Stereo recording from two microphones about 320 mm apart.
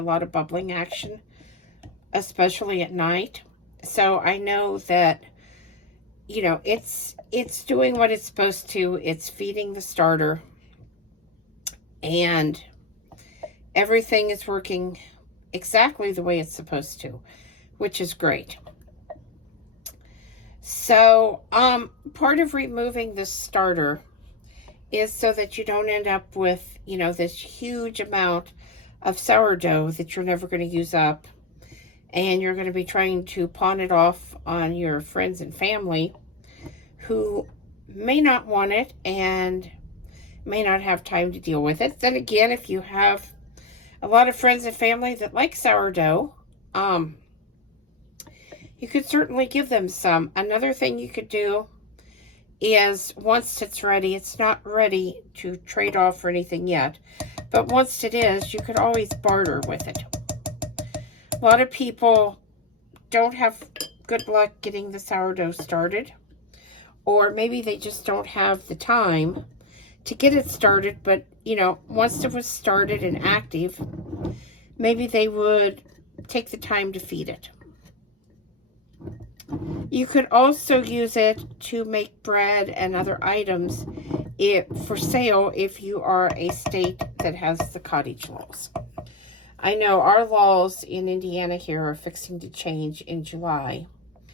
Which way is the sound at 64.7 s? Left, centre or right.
Left.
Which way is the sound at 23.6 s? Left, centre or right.
Centre.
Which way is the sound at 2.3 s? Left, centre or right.
Centre.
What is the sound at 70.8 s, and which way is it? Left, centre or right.
Speech, centre.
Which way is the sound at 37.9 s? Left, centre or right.
Centre.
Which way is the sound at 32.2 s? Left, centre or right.
Centre.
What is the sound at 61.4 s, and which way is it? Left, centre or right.
A woman's voice, centre.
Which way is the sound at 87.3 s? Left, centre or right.
Centre.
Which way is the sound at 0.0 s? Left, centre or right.
Centre.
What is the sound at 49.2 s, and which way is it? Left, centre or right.
A woman's voice, centre.